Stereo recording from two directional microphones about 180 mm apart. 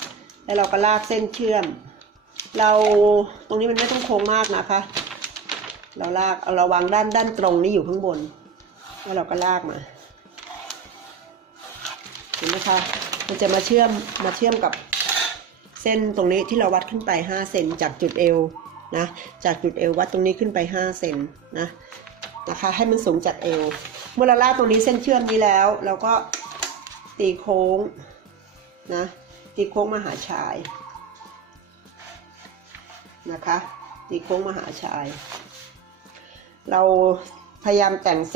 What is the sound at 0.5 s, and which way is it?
Speech, 40° right (ahead or behind).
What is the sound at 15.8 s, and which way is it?
Speech, 50° right (ahead or behind).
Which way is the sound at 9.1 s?
40° right (ahead or behind).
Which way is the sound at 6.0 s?
40° right (ahead or behind).